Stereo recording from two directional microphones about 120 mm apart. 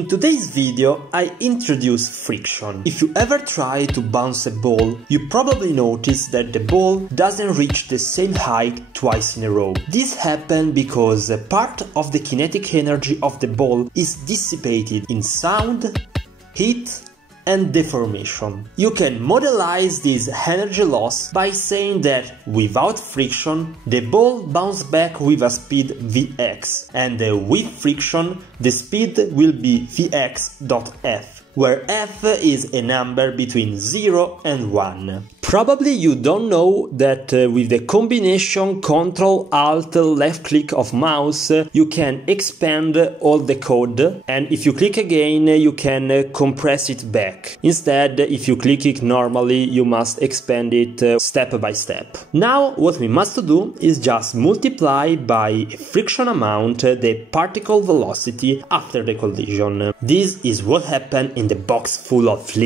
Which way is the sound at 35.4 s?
10° right (ahead or behind).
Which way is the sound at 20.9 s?
20° right (ahead or behind).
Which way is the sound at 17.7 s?
15° right (ahead or behind).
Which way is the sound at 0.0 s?
15° right (ahead or behind).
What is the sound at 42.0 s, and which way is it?
Speech, 15° right (ahead or behind).